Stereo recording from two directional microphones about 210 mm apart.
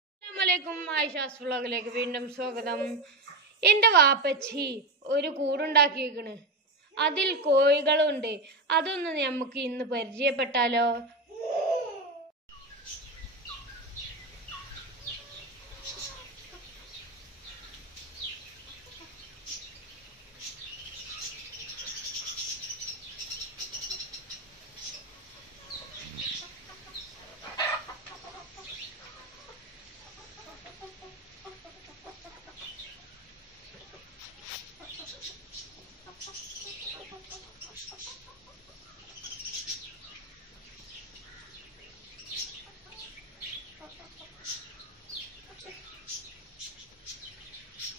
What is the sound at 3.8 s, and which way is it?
A woman's voice, 55° right (ahead or behind).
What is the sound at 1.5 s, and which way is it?
A woman's voice, 55° right (ahead or behind).